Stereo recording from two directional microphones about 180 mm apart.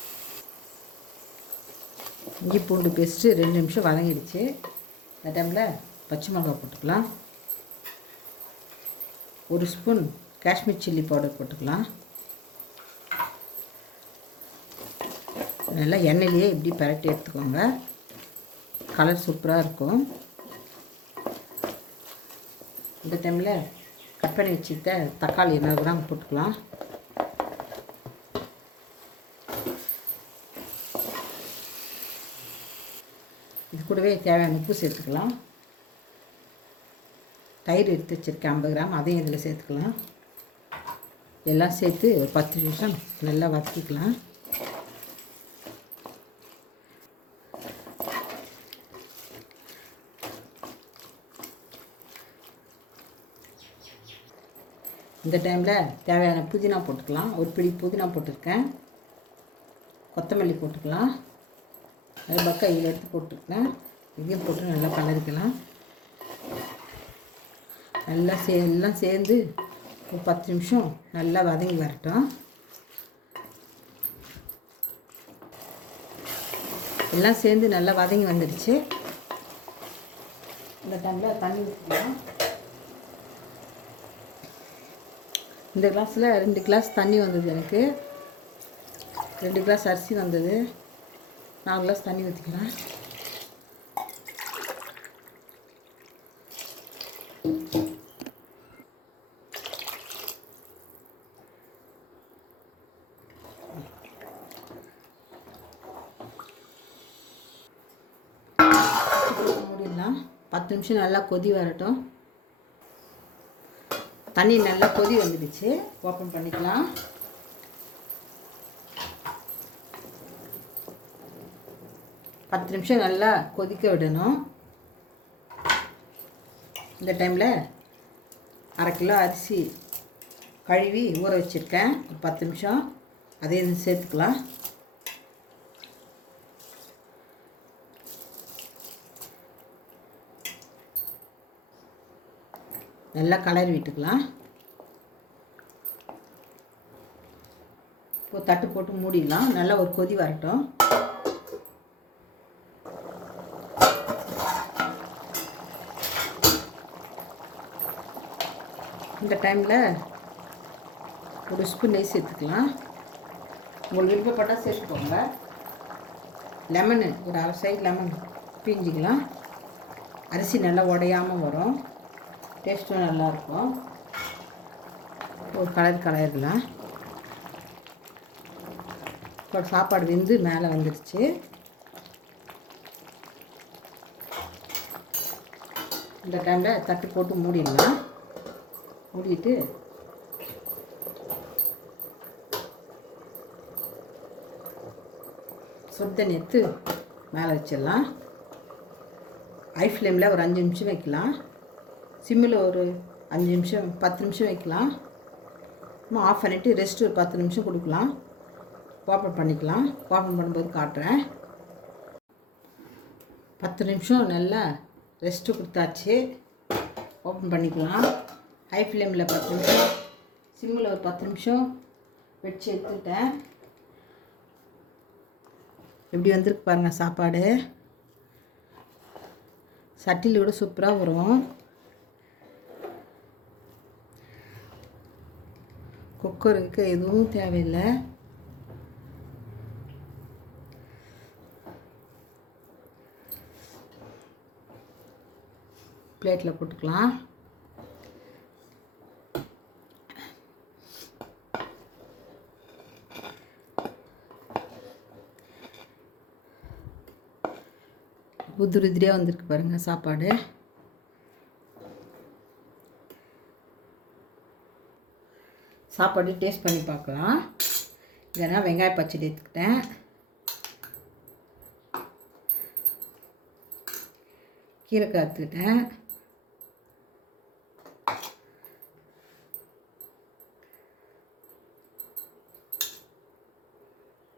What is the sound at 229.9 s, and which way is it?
Speech, 75° left (ahead or behind).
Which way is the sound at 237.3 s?
75° left (ahead or behind).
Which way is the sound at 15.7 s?
75° left (ahead or behind).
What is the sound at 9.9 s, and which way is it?
Speech, 75° left (ahead or behind).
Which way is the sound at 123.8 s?
55° left (ahead or behind).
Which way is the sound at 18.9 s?
75° left (ahead or behind).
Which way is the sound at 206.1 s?
70° left (ahead or behind).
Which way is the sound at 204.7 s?
55° left (ahead or behind).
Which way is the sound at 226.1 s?
80° left.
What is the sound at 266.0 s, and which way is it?
Speech, 25° right (ahead or behind).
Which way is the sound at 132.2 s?
75° left (ahead or behind).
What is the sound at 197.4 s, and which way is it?
Speech, 70° left (ahead or behind).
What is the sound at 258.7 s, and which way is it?
Speech, 70° left (ahead or behind).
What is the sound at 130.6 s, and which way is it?
Speech, 75° left (ahead or behind).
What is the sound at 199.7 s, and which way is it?
Speech, 70° left (ahead or behind).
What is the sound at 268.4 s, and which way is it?
Speech, 55° right (ahead or behind).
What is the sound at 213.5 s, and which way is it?
Speech, 75° left (ahead or behind).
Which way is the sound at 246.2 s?
80° left.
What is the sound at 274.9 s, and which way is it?
Speech, 55° right (ahead or behind).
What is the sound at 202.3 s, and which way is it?
Speech, 70° left (ahead or behind).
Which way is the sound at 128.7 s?
70° left (ahead or behind).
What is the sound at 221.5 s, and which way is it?
Speech, 85° left.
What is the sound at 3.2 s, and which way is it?
Speech, 70° left (ahead or behind).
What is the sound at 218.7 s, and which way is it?
Speech, 75° left (ahead or behind).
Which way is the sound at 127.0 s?
75° left (ahead or behind).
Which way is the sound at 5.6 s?
65° left (ahead or behind).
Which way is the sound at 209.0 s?
65° left (ahead or behind).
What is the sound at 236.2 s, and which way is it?
Speech, 75° left (ahead or behind).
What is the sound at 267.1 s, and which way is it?
Speech, 55° right (ahead or behind).